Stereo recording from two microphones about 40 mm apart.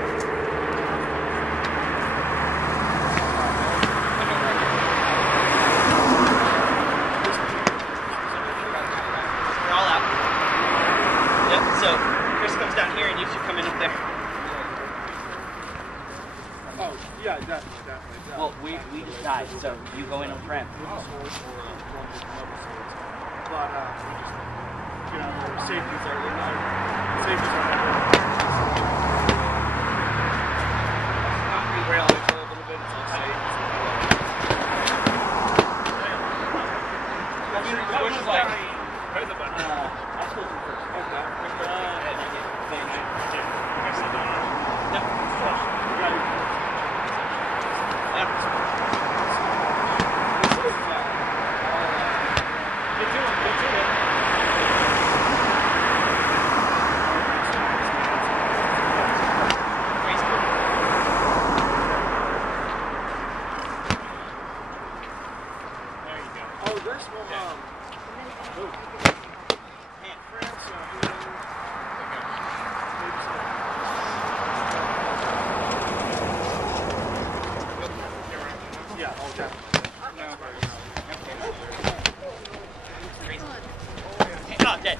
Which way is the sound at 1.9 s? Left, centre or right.
Left.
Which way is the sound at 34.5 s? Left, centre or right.
Left.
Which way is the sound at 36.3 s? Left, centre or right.
Left.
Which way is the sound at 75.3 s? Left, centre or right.
Left.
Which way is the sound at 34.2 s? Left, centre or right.
Left.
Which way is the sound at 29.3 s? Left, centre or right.
Left.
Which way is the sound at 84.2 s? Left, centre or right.
Right.